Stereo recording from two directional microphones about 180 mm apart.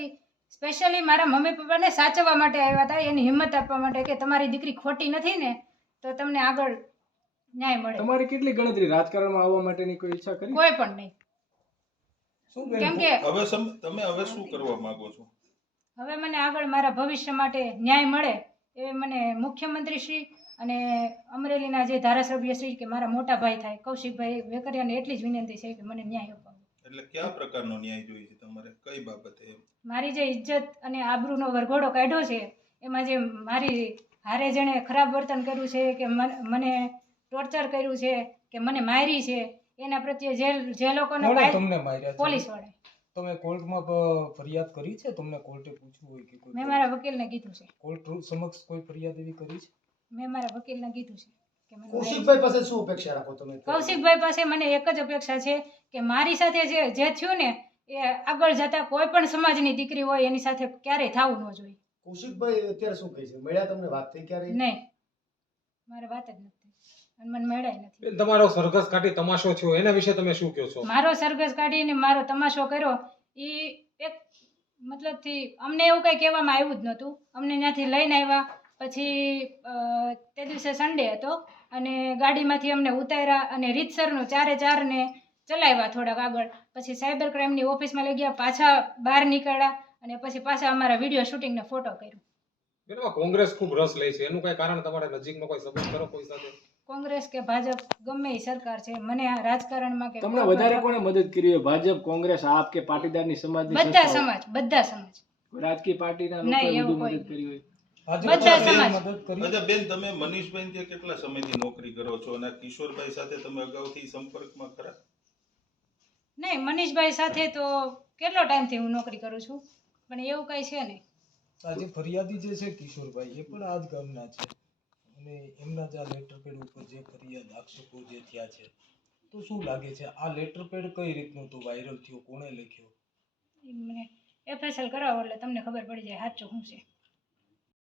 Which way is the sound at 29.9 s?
10° right (ahead or behind).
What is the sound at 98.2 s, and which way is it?
A woman's voice, centre (ahead or behind).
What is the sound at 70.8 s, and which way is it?
A woman's voice, 5° right (ahead or behind).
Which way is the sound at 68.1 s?
50° left (ahead or behind).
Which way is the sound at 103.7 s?
5° right (ahead or behind).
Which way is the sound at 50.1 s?
5° right (ahead or behind).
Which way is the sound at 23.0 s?
5° right (ahead or behind).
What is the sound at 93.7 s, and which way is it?
A man's voice, 50° left (ahead or behind).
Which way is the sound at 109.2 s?
35° left (ahead or behind).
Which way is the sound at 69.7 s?
50° left (ahead or behind).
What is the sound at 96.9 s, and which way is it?
A woman's voice, 5° right (ahead or behind).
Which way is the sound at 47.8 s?
50° left (ahead or behind).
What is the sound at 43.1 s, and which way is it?
Speech, 50° left (ahead or behind).